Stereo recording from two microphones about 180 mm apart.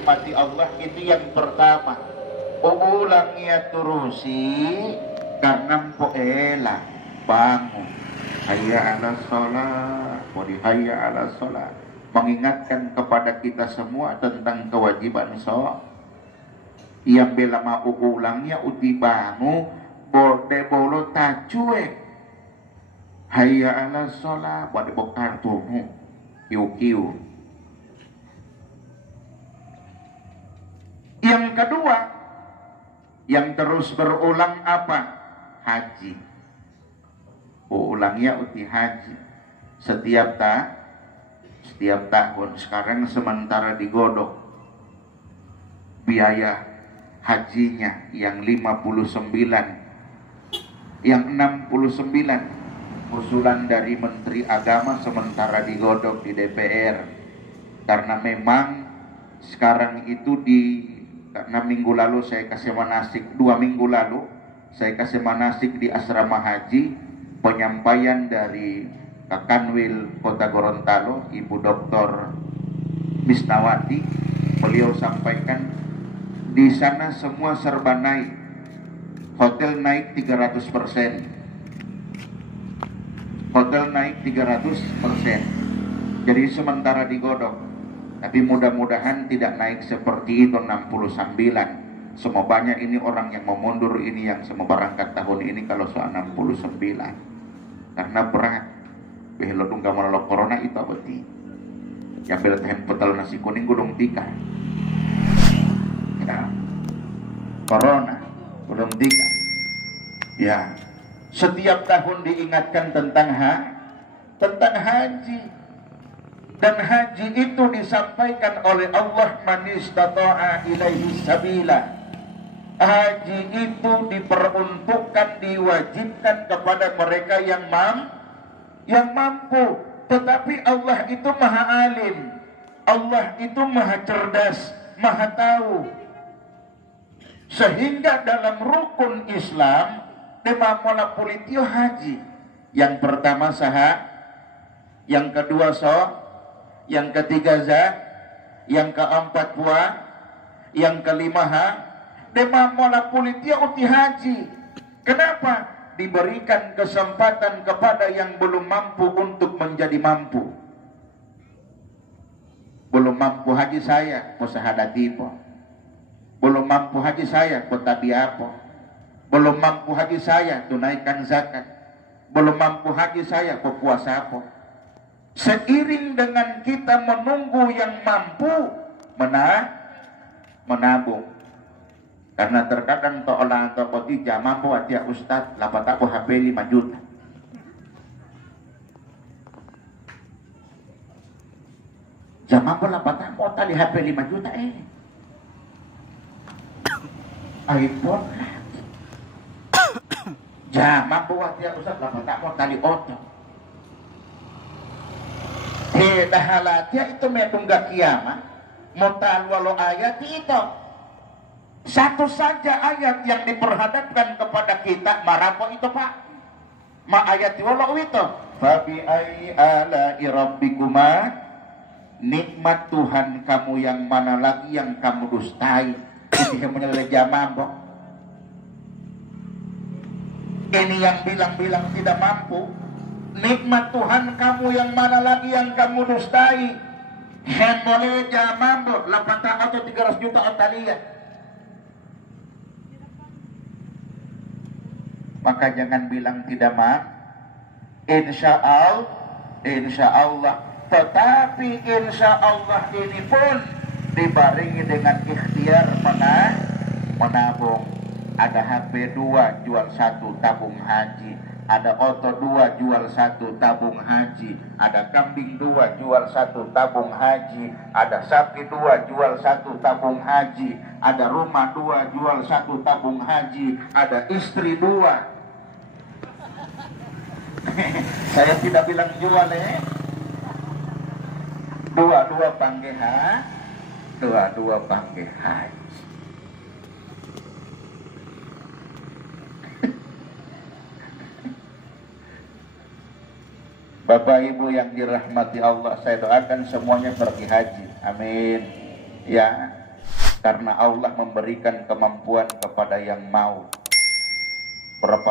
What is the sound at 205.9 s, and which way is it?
A man's voice, 45° left (ahead or behind).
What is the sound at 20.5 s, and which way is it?
A man's voice, 55° left (ahead or behind).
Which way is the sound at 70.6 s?
65° left (ahead or behind).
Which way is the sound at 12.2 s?
55° left (ahead or behind).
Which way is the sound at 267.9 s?
Centre (ahead or behind).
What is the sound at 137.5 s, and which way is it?
A man's voice, 55° left (ahead or behind).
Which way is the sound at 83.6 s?
65° left (ahead or behind).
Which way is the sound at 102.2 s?
60° left (ahead or behind).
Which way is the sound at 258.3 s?
65° left (ahead or behind).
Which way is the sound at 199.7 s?
15° right (ahead or behind).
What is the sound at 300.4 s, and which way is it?
A man's voice, 70° left (ahead or behind).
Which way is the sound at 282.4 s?
60° left (ahead or behind).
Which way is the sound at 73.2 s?
65° left (ahead or behind).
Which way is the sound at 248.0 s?
55° left (ahead or behind).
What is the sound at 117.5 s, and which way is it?
A man's voice, 60° left (ahead or behind).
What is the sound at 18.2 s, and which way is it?
A man's voice, 60° left (ahead or behind).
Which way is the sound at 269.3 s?
15° right (ahead or behind).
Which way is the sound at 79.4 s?
70° left (ahead or behind).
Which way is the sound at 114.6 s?
60° left (ahead or behind).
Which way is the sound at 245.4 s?
55° left (ahead or behind).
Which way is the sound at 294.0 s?
65° left (ahead or behind).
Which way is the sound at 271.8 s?
30° left (ahead or behind).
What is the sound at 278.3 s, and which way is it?
Speech, 45° left (ahead or behind).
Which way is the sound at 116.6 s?
60° left (ahead or behind).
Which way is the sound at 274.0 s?
70° left (ahead or behind).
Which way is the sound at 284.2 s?
65° left (ahead or behind).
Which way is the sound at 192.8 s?
10° right (ahead or behind).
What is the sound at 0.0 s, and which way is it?
A man's voice, 45° left (ahead or behind).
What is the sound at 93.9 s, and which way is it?
Speech, 65° left (ahead or behind).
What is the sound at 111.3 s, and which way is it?
A man's voice, 60° left (ahead or behind).